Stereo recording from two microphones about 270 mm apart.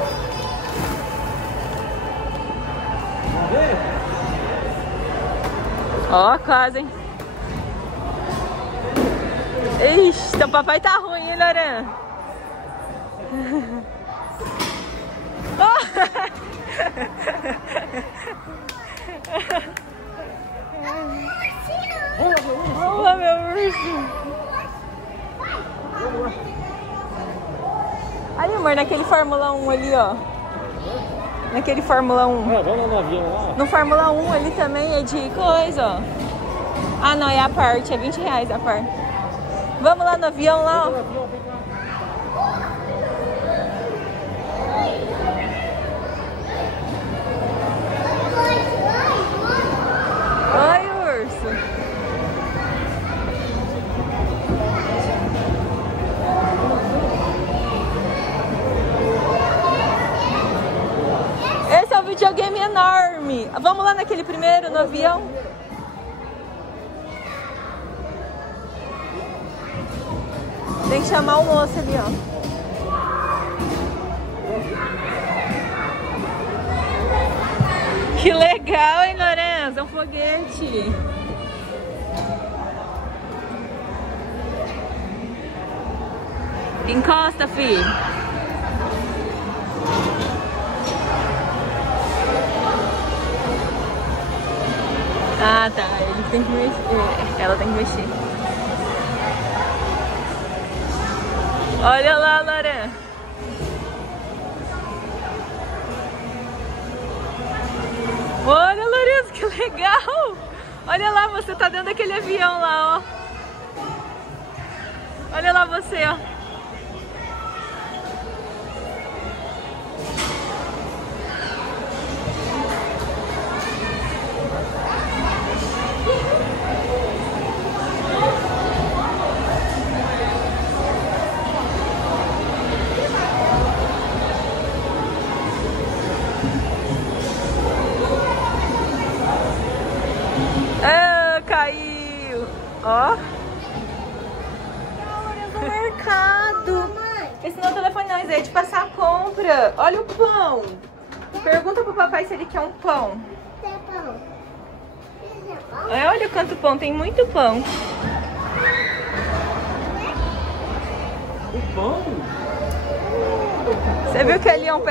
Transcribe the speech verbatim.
Ó, quase, hein? Ixi, teu papai tá ruim, hein, Lorena? Olha meu urso! Aí, amor, naquele Fórmula um ali, ó. Naquele Fórmula um. É, vamos no avião lá. No Fórmula um ali também é de coisa, ó. Ah, não, é a parte, é vinte reais a parte. Vamos lá no avião lá, ó. Oi, urso. Esse é um videogame enorme. Vamos lá naquele primeiro, no avião? Tem que chamar o moço ali, ó. Que legal, hein, Lorenzo? É um foguete. Encosta, filho. Ah, tá. Ele tem que mexer. Ela tem que mexer. Olha lá, Lorena. Olha, Lourenço, que legal! Olha lá, você tá dentro daquele avião lá, ó. Olha lá você, ó. Caiu! Ó! No mercado! Esse não é o telefone não, é de passar a compra! Olha o pão! Pergunta pro papai se ele quer um pão. Tem pão. Olha quanto pão, tem muito pão. O pão? Você viu que ali é um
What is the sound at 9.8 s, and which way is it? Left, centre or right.
Speech, centre.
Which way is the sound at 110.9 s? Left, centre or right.
Centre.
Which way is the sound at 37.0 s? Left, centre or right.
Centre.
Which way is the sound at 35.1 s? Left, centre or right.
Centre.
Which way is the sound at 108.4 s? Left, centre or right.
Centre.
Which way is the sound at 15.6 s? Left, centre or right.
Centre.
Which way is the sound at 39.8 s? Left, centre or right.
Centre.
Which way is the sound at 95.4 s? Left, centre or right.
Centre.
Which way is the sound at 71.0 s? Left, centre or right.
Centre.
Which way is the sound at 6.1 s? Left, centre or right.
Centre.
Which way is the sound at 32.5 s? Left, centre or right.
Right.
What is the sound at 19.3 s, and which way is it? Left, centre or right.
Speech, centre.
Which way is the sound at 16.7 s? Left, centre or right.
Centre.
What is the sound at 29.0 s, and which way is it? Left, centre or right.
A woman's voice, centre.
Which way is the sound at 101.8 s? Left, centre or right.
Centre.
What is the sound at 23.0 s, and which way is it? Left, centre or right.
Speech, centre.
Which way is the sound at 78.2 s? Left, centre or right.
Centre.